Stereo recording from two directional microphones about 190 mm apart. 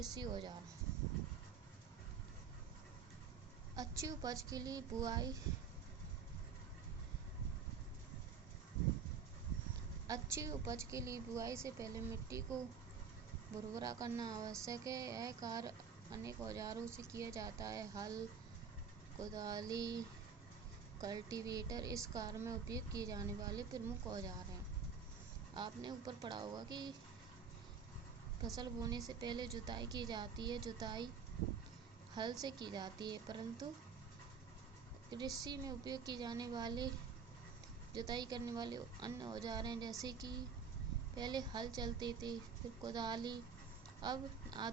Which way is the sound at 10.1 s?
15° right (ahead or behind).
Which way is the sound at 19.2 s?
15° right (ahead or behind).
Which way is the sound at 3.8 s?
20° right (ahead or behind).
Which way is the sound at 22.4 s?
15° right (ahead or behind).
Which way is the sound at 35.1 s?
20° right (ahead or behind).